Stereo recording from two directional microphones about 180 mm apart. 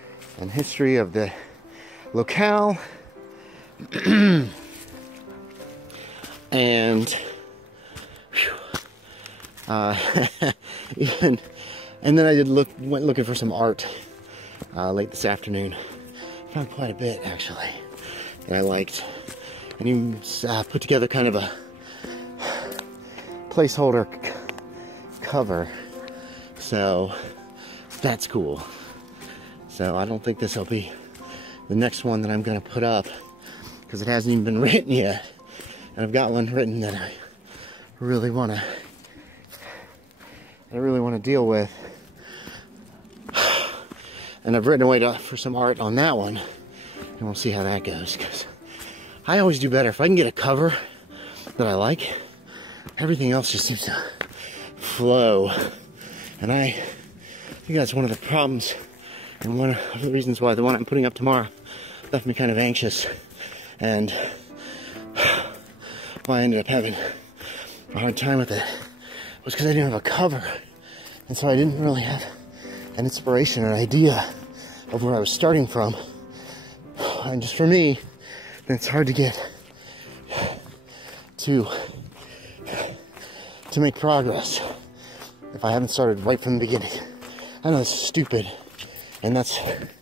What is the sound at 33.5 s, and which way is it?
Speech, 20° right (ahead or behind).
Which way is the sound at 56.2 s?
45° right (ahead or behind).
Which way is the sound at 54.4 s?
40° right (ahead or behind).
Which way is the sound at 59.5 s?
40° right (ahead or behind).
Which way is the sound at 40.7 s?
10° right (ahead or behind).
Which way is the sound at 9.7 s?
30° right (ahead or behind).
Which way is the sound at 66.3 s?
40° right (ahead or behind).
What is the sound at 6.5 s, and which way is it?
Speech, 35° right (ahead or behind).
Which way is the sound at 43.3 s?
30° right (ahead or behind).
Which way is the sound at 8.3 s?
30° right (ahead or behind).